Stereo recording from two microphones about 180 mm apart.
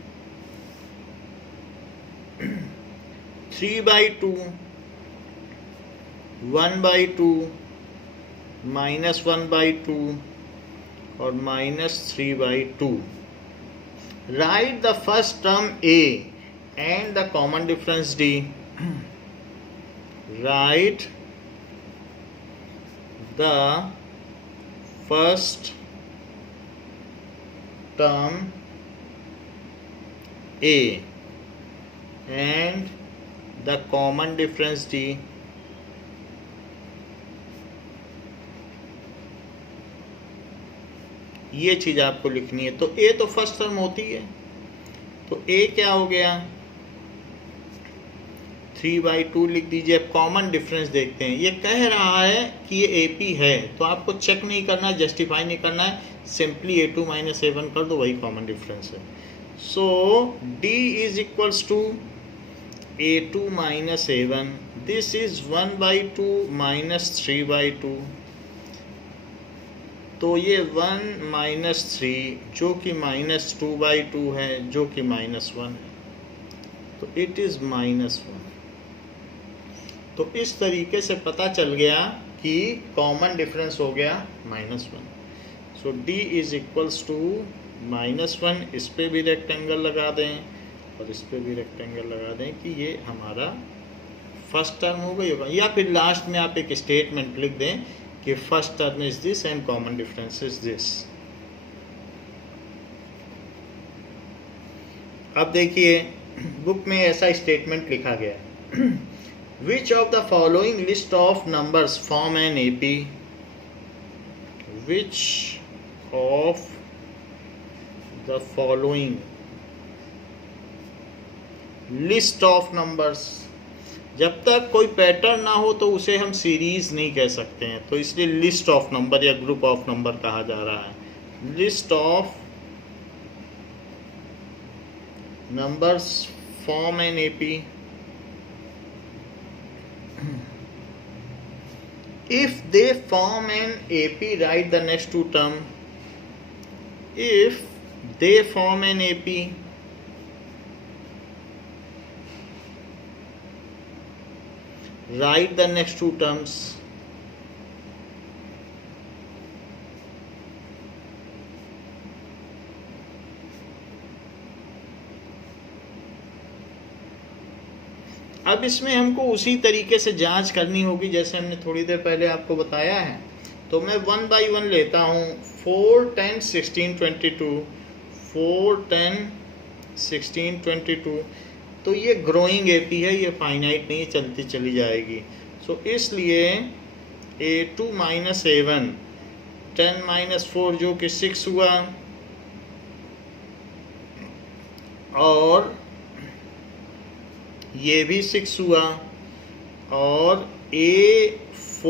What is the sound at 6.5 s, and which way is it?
A man's voice, 50° left (ahead or behind).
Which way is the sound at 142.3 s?
55° left (ahead or behind).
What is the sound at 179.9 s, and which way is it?
Speech, 50° left (ahead or behind).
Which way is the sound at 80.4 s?
40° left (ahead or behind).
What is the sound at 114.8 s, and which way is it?
A man's voice, 50° left (ahead or behind).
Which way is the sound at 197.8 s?
50° left (ahead or behind).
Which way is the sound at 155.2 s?
45° left (ahead or behind).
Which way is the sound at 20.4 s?
50° left (ahead or behind).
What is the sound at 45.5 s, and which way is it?
Speech, 50° left (ahead or behind).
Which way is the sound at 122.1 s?
50° left (ahead or behind).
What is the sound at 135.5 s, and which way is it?
Speech, 50° left (ahead or behind).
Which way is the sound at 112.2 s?
50° left (ahead or behind).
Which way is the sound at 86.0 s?
50° left (ahead or behind).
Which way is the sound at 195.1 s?
50° left (ahead or behind).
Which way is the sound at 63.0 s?
50° left (ahead or behind).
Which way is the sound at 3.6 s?
55° left (ahead or behind).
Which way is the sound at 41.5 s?
50° left (ahead or behind).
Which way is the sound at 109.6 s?
55° left (ahead or behind).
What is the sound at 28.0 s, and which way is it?
Speech, 55° left (ahead or behind).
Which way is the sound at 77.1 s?
50° left (ahead or behind).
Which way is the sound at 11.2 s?
50° left (ahead or behind).